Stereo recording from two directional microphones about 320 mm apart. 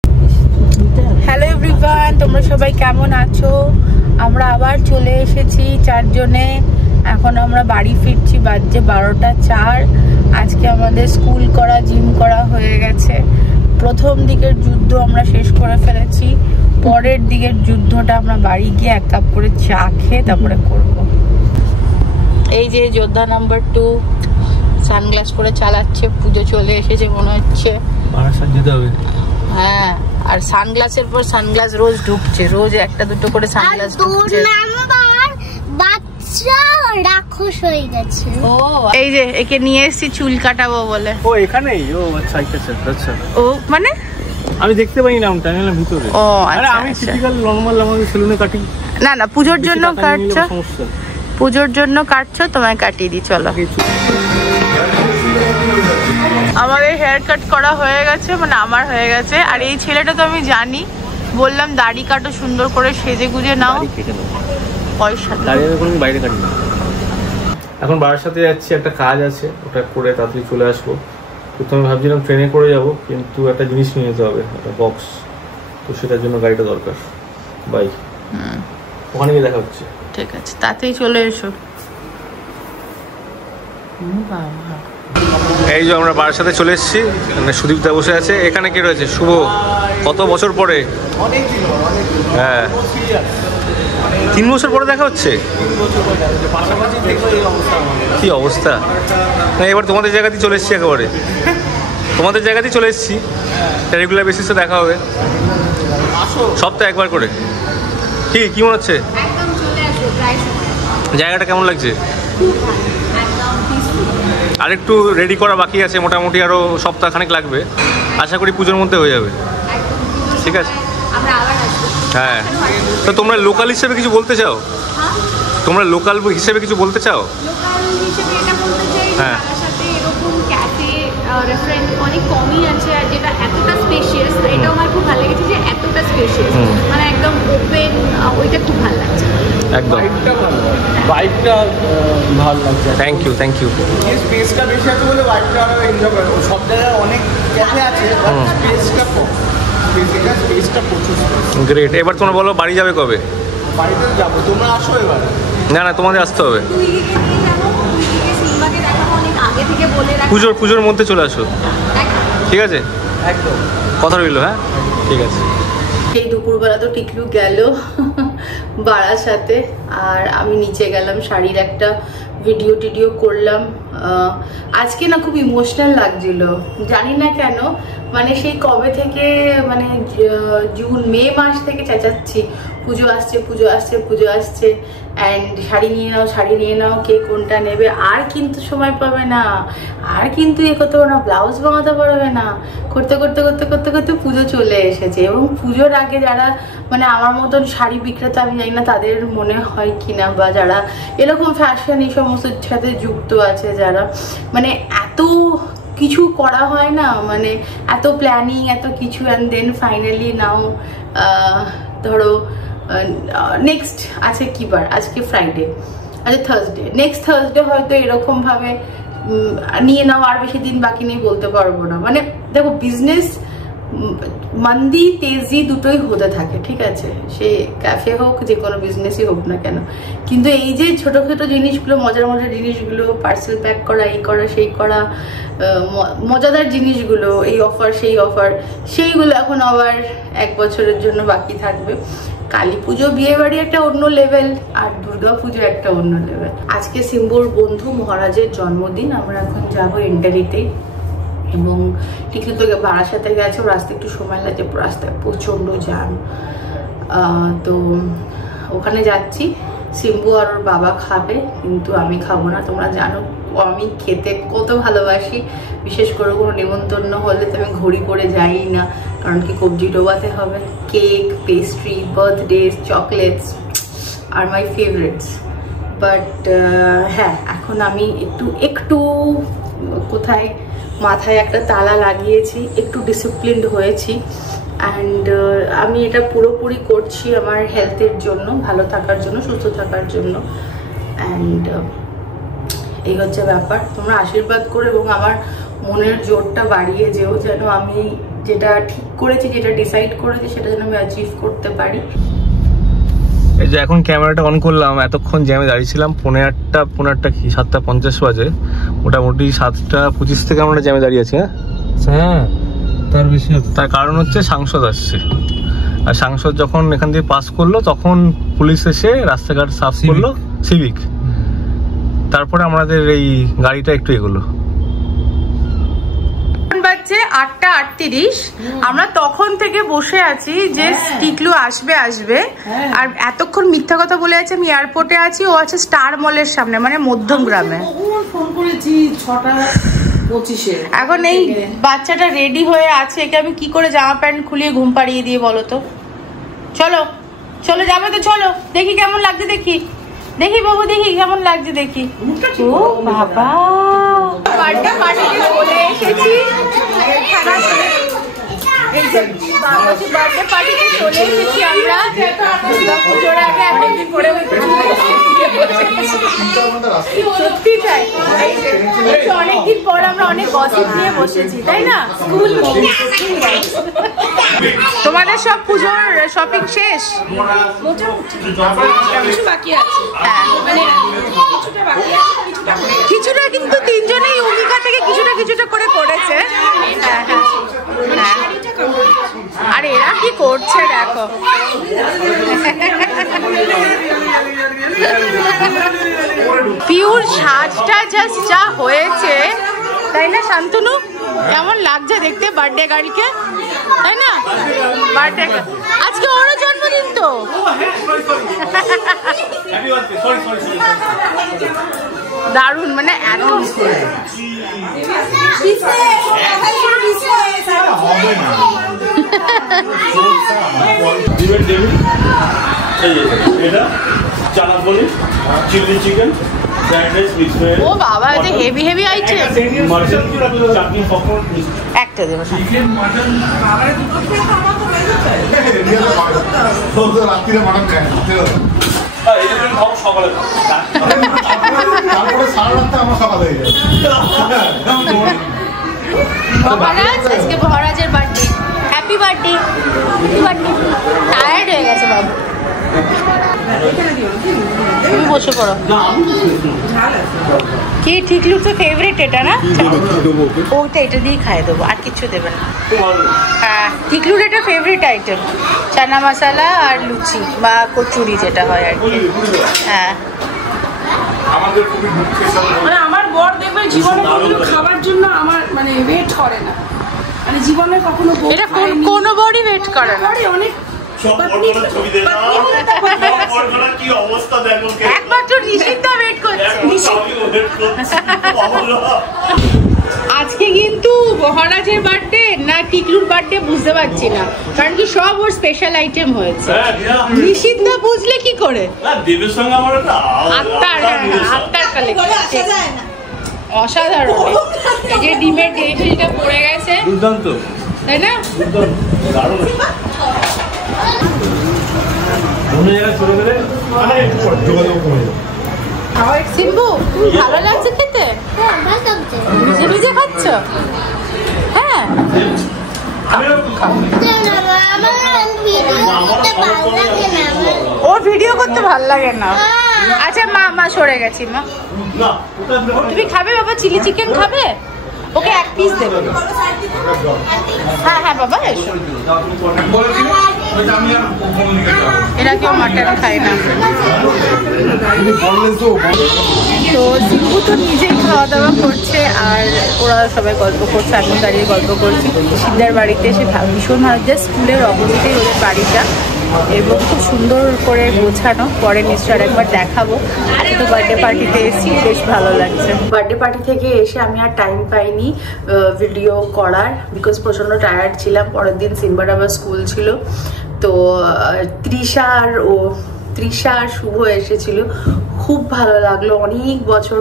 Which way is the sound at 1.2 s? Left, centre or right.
Centre.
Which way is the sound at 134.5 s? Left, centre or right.
Centre.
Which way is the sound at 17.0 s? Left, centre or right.
Centre.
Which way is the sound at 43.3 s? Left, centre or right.
Centre.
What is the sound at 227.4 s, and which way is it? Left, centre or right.
A woman's voice, centre.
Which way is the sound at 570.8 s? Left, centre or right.
Centre.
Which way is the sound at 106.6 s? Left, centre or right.
Centre.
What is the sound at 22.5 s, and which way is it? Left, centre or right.
Speech, centre.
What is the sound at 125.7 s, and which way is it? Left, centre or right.
Speech, centre.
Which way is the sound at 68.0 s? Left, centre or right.
Centre.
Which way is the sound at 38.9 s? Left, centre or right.
Centre.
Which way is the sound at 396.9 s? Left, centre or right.
Centre.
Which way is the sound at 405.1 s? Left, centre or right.
Centre.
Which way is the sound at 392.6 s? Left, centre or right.
Centre.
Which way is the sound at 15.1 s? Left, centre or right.
Centre.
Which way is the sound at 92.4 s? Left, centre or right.
Centre.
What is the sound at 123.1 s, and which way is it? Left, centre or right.
Speech, centre.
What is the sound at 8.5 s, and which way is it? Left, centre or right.
Speech, centre.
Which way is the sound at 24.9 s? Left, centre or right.
Centre.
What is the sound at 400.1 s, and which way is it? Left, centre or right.
A woman's voice, centre.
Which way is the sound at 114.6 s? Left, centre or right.
Centre.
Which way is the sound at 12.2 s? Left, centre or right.
Centre.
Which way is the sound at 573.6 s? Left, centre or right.
Centre.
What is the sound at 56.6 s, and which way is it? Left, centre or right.
Speech, centre.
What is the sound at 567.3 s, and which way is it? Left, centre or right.
Speech, centre.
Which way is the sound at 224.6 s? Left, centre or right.
Centre.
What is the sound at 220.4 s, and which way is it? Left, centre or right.
A woman's voice, centre.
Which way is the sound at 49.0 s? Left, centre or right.
Centre.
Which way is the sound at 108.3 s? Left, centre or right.
Centre.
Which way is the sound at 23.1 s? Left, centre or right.
Centre.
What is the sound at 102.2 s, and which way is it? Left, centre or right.
A man's voice, centre.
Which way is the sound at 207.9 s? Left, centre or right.
Centre.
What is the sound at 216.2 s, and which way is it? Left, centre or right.
A woman's voice, centre.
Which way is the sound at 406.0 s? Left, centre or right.
Centre.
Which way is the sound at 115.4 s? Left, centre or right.
Centre.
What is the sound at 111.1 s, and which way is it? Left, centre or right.
A man's voice, centre.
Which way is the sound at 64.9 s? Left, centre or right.
Centre.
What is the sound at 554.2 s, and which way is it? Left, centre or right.
Speech, centre.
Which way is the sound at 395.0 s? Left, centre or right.
Centre.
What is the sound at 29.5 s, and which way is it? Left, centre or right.
A woman's voice, centre.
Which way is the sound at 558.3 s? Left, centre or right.
Centre.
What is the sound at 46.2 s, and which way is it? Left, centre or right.
Speech, centre.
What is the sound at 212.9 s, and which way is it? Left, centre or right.
A woman's voice, centre.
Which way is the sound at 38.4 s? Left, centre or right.
Centre.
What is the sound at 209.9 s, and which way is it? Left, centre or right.
A woman's voice, centre.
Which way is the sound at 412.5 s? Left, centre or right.
Centre.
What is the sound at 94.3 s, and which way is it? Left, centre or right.
A man's voice, centre.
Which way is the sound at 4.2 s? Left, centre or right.
Centre.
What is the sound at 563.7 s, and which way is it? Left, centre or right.
Speech, centre.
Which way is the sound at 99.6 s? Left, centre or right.
Centre.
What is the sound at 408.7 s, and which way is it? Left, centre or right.
A woman's voice, centre.